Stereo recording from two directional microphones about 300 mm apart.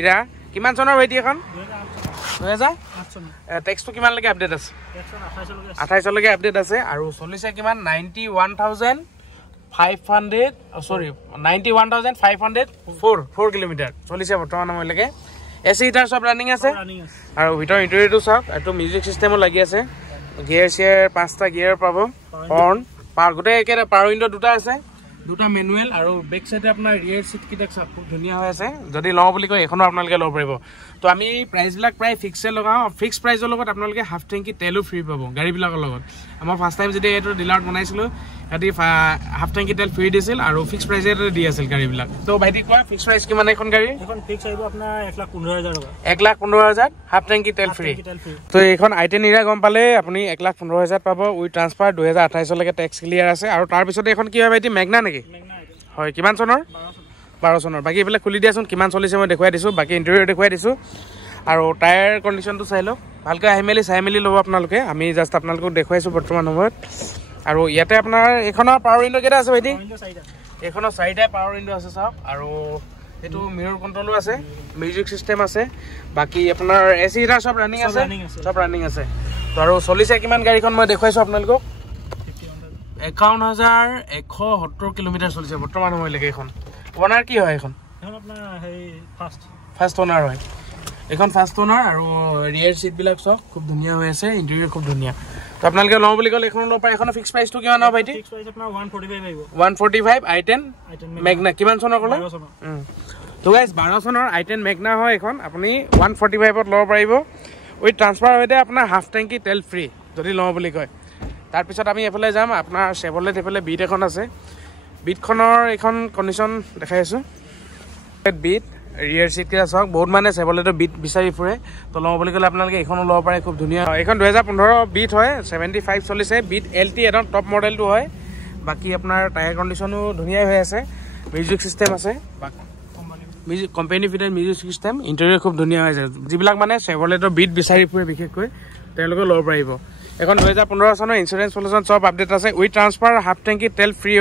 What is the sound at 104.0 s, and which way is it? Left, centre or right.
Speech, centre.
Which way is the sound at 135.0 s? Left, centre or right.
Centre.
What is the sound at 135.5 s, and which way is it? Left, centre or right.
Speech, centre.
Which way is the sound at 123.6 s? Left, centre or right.
Centre.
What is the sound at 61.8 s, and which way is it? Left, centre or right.
A man's voice, centre.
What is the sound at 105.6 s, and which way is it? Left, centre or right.
Speech, centre.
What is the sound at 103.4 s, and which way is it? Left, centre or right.
Speech, left.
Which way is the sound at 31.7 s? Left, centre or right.
Centre.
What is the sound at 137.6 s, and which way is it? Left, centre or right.
Speech, left.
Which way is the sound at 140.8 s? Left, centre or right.
Centre.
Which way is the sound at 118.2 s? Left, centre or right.
Centre.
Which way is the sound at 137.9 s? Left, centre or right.
Centre.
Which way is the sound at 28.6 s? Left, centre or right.
Centre.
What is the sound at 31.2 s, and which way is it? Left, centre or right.
Speech, centre.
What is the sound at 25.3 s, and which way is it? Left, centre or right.
Speech, right.